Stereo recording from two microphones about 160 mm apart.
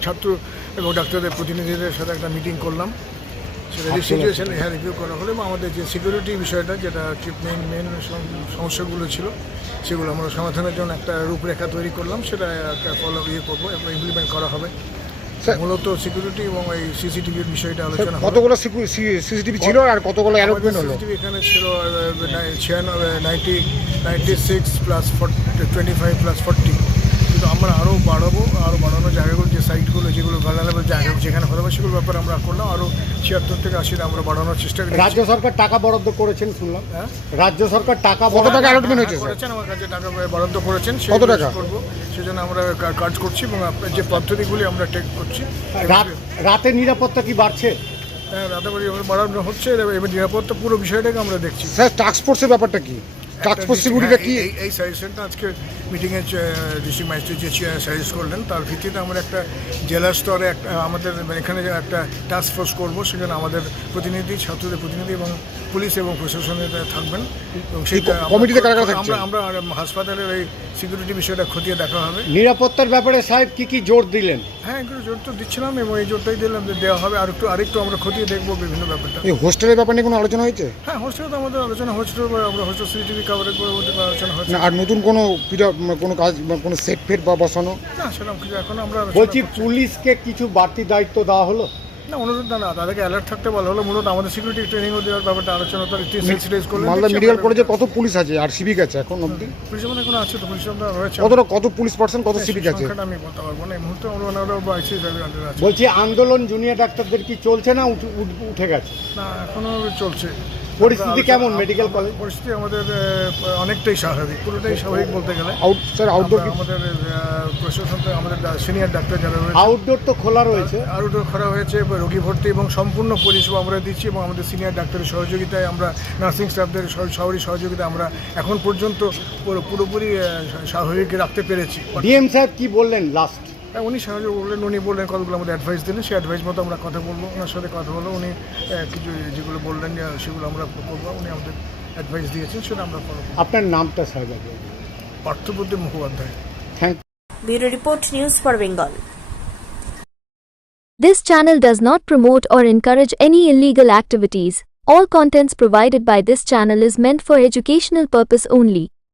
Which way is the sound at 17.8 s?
5° right (ahead or behind).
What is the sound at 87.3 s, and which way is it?
Speech, 30° right (ahead or behind).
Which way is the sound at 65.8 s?
15° right (ahead or behind).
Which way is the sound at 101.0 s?
5° right (ahead or behind).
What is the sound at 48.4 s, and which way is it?
Speech, 5° right (ahead or behind).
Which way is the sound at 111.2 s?
55° left (ahead or behind).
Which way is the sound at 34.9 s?
60° left (ahead or behind).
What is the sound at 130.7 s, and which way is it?
Speech, centre (ahead or behind).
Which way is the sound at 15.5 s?
5° right (ahead or behind).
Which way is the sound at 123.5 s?
5° right (ahead or behind).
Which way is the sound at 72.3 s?
50° left (ahead or behind).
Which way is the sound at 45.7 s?
60° left (ahead or behind).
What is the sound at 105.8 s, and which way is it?
A man's voice, 60° left (ahead or behind).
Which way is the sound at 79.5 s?
5° right (ahead or behind).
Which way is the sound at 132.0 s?
55° left (ahead or behind).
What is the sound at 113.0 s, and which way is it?
Speech, 5° right (ahead or behind).